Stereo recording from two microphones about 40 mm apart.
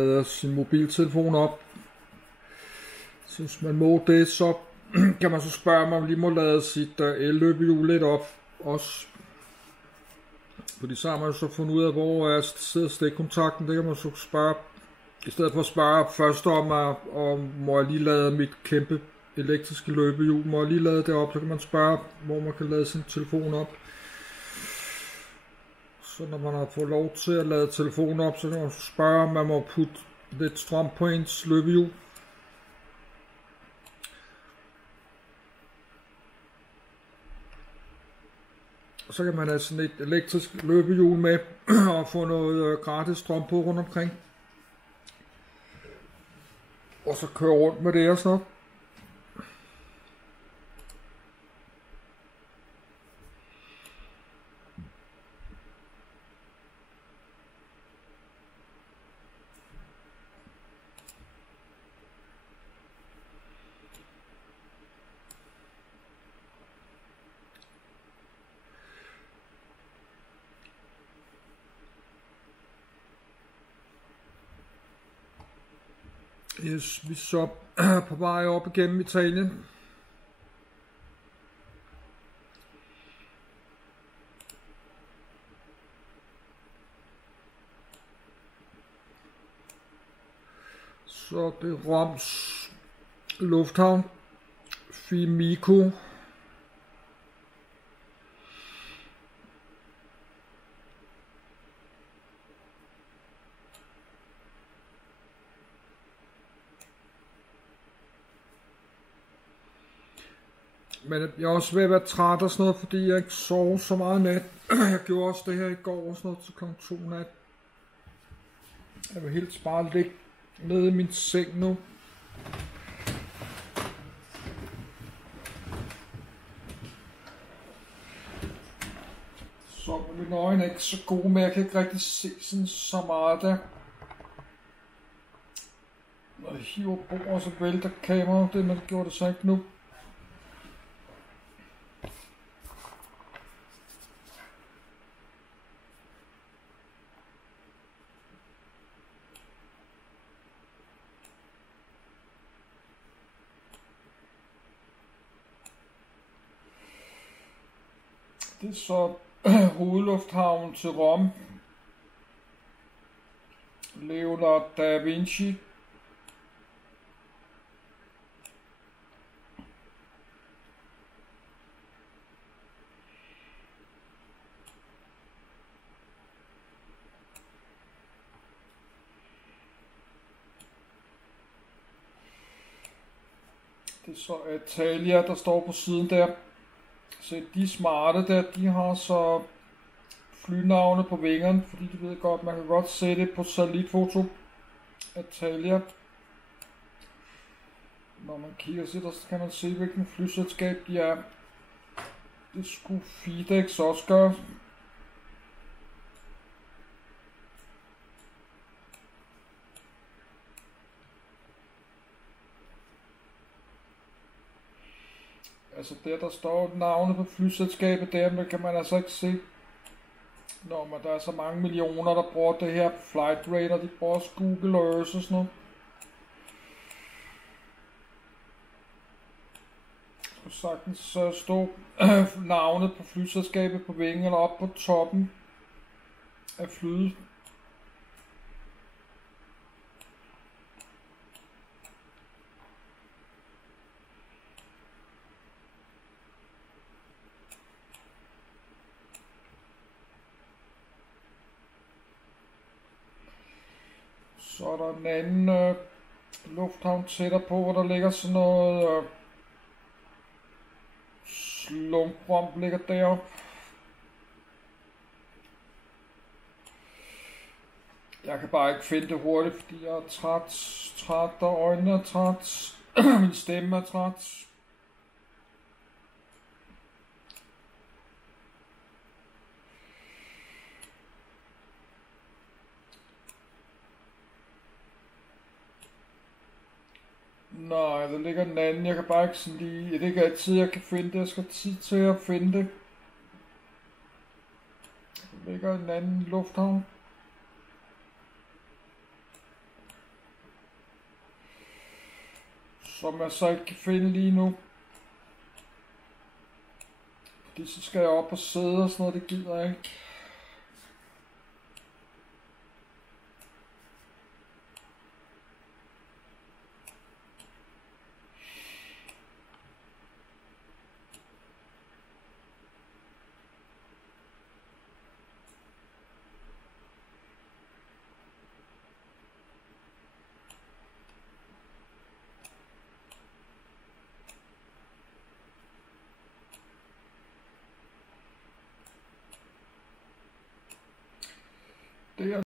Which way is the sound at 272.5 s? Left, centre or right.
Right.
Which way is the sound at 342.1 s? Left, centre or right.
Centre.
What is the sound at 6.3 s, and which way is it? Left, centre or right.
Speech, right.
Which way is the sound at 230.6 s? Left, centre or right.
Centre.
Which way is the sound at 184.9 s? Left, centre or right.
Centre.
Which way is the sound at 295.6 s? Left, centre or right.
Right.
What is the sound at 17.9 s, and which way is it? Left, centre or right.
Speech, right.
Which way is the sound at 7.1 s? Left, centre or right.
Right.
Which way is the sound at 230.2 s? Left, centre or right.
Right.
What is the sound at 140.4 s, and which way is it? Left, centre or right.
Vehicle, centre.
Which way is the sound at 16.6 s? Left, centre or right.
Right.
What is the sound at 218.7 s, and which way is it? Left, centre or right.
Speech, centre.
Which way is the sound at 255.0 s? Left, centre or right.
Centre.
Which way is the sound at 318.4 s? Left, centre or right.
Centre.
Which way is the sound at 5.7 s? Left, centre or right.
Right.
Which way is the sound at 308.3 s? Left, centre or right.
Right.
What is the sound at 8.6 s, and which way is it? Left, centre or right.
Speech, right.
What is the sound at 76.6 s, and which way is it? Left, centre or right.
Speech, right.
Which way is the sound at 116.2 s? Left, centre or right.
Right.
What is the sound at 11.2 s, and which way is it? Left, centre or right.
A man's voice, right.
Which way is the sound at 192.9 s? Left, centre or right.
Centre.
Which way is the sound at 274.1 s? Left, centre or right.
Right.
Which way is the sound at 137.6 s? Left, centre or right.
Centre.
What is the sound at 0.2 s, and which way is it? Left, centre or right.
Speech, right.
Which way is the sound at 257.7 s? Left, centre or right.
Centre.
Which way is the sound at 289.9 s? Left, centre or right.
Centre.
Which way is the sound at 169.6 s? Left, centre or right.
Left.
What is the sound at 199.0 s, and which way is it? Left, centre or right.
Speech, centre.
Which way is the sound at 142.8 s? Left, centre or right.
Left.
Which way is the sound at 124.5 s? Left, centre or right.
Centre.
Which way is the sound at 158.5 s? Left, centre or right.
Centre.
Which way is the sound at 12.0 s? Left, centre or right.
Right.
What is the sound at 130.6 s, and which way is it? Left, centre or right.
Speech, right.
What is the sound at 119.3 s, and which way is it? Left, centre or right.
Speech, right.